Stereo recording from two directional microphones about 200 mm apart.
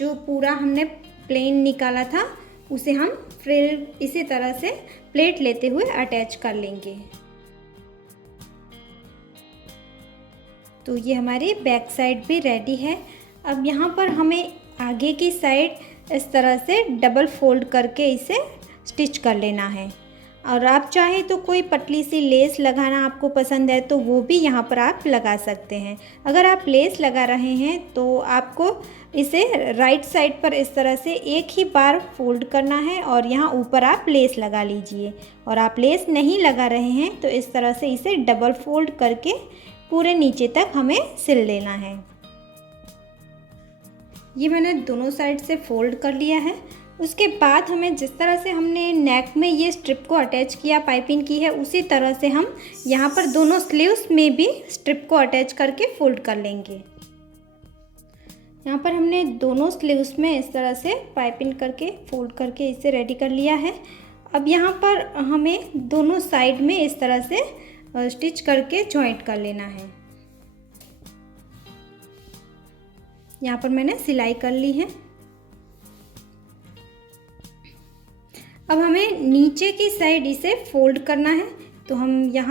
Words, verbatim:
जो पूरा हमने प्लेन निकाला था उसे हम फिर इसी तरह से प्लेट लेते हुए अटैच कर लेंगे। तो ये हमारी बैक साइड भी रेडी है। अब यहाँ पर हमें आगे की साइड इस तरह से डबल फोल्ड करके इसे स्टिच कर लेना है। और आप चाहे तो कोई पतली सी लेस लगाना आपको पसंद है तो वो भी यहाँ पर आप लगा सकते हैं। अगर आप लेस लगा रहे हैं तो आपको इसे राइट साइड पर इस तरह से एक ही बार फोल्ड करना है और यहाँ ऊपर आप लेस लगा लीजिए। और आप लेस नहीं लगा रहे हैं तो इस तरह से इसे डबल फोल्ड करके पूरे नीचे तक हमें सिल लेना है। ये मैंने दोनों साइड से फोल्ड कर लिया है। उसके बाद हमें जिस तरह से हमने नेक में ये स्ट्रिप को अटैच किया, पाइपिंग की है, उसी तरह से हम यहाँ पर दोनों स्लीव्स में भी स्ट्रिप को अटैच करके फोल्ड कर लेंगे। यहाँ पर हमने दोनों स्लीव्स में इस तरह से पाइपिंग करके फोल्ड करके इसे रेडी कर लिया है। अब यहाँ पर हमें दोनों साइड में इस तरह से स्टिच करके जॉइंट कर लेना है। यहाँ पर मैंने सिलाई कर ली है। अब हमें नीचे की साइड इसे फोल्ड करना है। तो हम यहाँ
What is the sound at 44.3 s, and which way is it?
A woman's voice, 50° right (ahead or behind).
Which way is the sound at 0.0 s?
50° right (ahead or behind).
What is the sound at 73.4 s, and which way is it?
A woman's voice, 45° right (ahead or behind).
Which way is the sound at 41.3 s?
40° right (ahead or behind).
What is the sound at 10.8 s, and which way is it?
A woman's voice, 45° right (ahead or behind).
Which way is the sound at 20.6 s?
40° right (ahead or behind).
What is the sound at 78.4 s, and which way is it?
A woman's voice, 50° right (ahead or behind).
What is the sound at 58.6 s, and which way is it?
A woman's voice, 40° right (ahead or behind).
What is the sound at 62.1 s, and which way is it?
A woman's voice, 40° right (ahead or behind).